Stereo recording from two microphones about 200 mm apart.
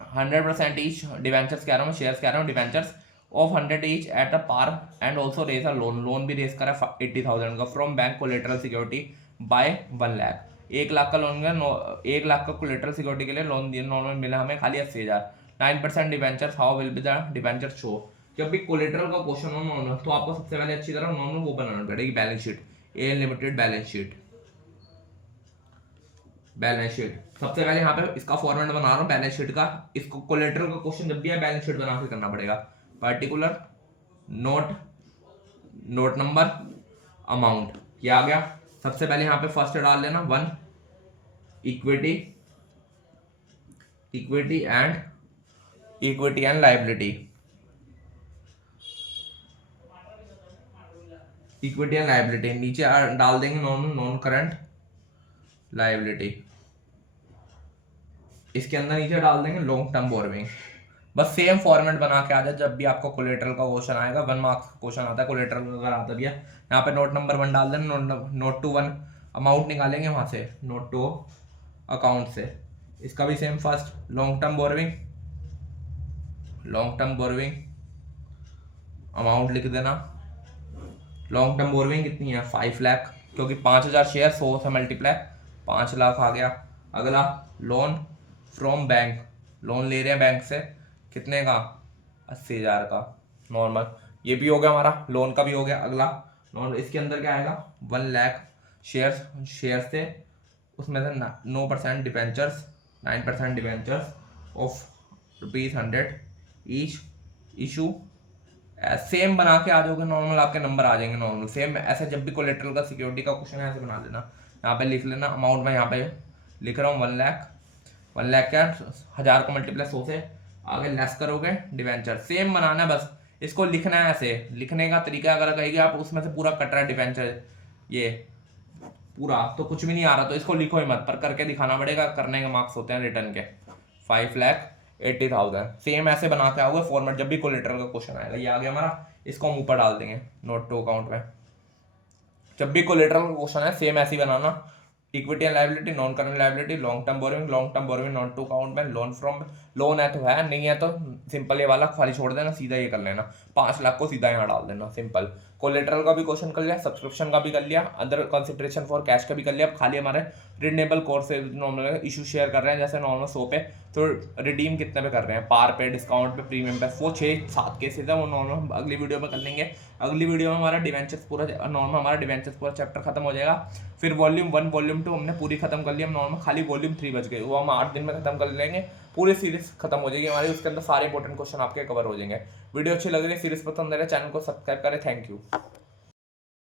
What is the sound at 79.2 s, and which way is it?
Speech, 50° right (ahead or behind).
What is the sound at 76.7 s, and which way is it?
Speech, 55° right (ahead or behind).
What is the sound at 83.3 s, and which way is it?
Speech, 40° right (ahead or behind).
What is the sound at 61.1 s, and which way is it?
Speech, 50° right (ahead or behind).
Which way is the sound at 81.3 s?
55° right (ahead or behind).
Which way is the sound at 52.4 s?
55° right (ahead or behind).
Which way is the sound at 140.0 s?
40° right (ahead or behind).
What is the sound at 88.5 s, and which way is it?
Speech, 50° right (ahead or behind).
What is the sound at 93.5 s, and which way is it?
Speech, 35° right (ahead or behind).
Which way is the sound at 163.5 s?
35° right (ahead or behind).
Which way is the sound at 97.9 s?
55° right (ahead or behind).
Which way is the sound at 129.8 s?
45° right (ahead or behind).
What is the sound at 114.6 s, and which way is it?
Speech, 45° right (ahead or behind).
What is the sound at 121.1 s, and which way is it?
Speech, 55° right (ahead or behind).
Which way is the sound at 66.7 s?
50° right (ahead or behind).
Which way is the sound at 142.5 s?
35° right (ahead or behind).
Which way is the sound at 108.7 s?
50° right (ahead or behind).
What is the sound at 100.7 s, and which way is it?
Speech, 55° right (ahead or behind).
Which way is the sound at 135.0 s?
30° right (ahead or behind).